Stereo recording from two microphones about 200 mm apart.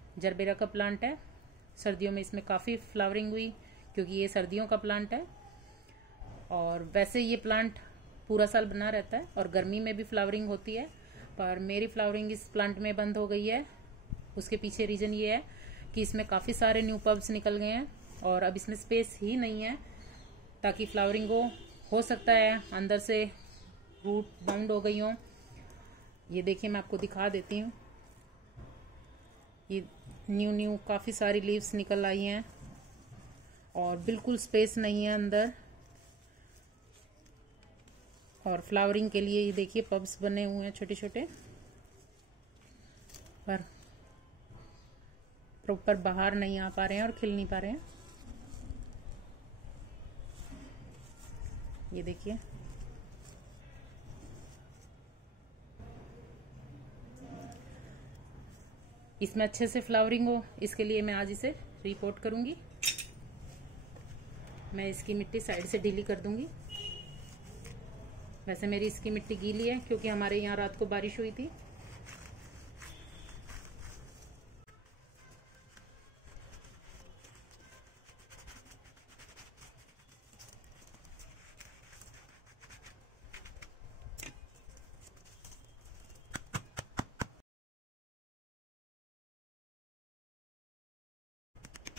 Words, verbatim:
Gerbera का plant है। सर्दियों में इसमें काफ़ी फ्लावरिंग हुई क्योंकि ये सर्दियों का प्लांट है। और वैसे ये प्लांट पूरा साल बना रहता है और गर्मी में भी फ्लावरिंग होती है, पर मेरी फ्लावरिंग इस प्लांट में बंद हो गई है। उसके पीछे रीज़न ये है कि इसमें काफ़ी सारे न्यू पब्स निकल गए हैं और अब इसमें स्पेस ही नहीं है ताकि फ्लावरिंग हो हो सकता है अंदर से रूट बाउंड हो गई हो। ये देखिए, मैं आपको दिखा देती हूँ। ये न्यू न्यू काफ़ी सारी लीव्स निकल आई हैं और बिल्कुल स्पेस नहीं है अंदर। और फ्लावरिंग के लिए ये देखिए पब्स बने हुए हैं छोटे छोटे, पर प्रॉपर बाहर नहीं आ पा रहे हैं और खिल नहीं पा रहे हैं। ये देखिए, इसमें अच्छे से फ्लावरिंग हो इसके लिए मैं आज इसे रिपोर्ट करूंगी। मैं इसकी मिट्टी साइड से ढीली कर दूंगी। वैसे मेरी इसकी मिट्टी गीली है क्योंकि हमारे यहाँ रात को बारिश हुई थी।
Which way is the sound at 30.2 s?
40° right (ahead or behind).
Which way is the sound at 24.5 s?
55° right (ahead or behind).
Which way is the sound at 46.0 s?
45° right (ahead or behind).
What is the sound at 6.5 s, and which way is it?
A woman's voice, 50° right (ahead or behind).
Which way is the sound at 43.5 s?
45° right (ahead or behind).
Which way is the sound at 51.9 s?
45° right (ahead or behind).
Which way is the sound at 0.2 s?
55° right (ahead or behind).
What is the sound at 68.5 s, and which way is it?
A woman's voice, 50° right (ahead or behind).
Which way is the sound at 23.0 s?
55° right (ahead or behind).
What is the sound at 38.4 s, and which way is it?
Speech, 45° right (ahead or behind).